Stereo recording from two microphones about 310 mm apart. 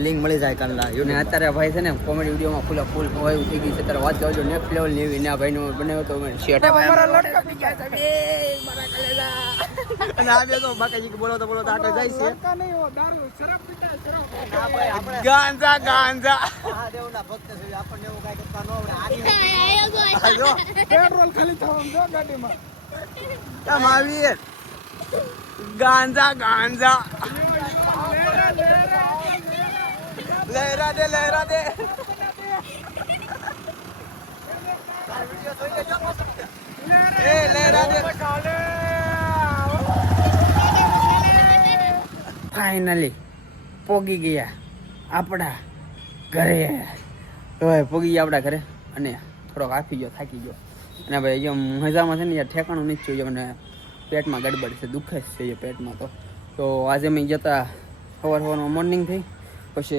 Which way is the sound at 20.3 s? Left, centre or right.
Left.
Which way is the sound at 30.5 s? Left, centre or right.
Centre.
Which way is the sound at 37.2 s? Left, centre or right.
Centre.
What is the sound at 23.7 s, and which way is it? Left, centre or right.
Speech, centre.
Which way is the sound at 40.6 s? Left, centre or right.
Left.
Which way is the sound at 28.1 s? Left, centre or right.
Left.